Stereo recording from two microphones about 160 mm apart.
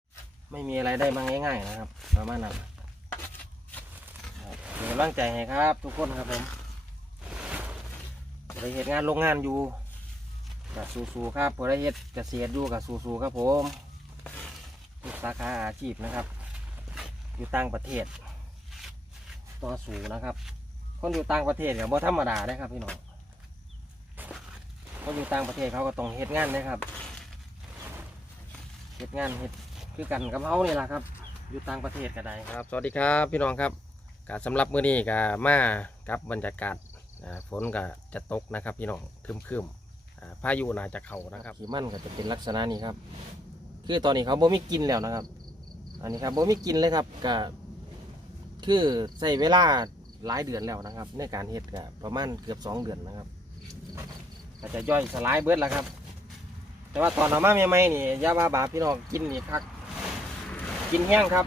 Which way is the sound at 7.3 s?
5° right (ahead or behind).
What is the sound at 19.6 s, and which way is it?
Speech, centre (ahead or behind).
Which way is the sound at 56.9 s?
10° right (ahead or behind).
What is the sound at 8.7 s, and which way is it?
Speech, 10° right (ahead or behind).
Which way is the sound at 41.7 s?
25° right (ahead or behind).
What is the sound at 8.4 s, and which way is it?
Snake, 10° left (ahead or behind).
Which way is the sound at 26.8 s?
10° left (ahead or behind).